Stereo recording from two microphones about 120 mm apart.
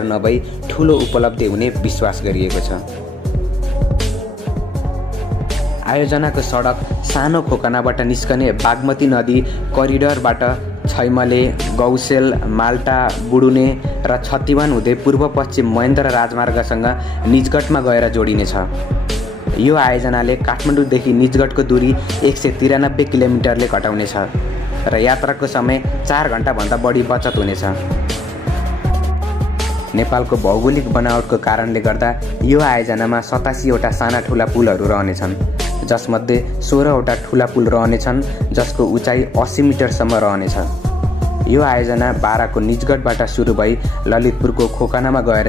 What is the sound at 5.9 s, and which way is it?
A man's voice, 45° left (ahead or behind).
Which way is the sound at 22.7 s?
35° left (ahead or behind).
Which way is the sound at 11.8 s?
35° left (ahead or behind).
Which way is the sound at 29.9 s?
30° left (ahead or behind).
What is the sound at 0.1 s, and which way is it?
Speech, 55° left (ahead or behind).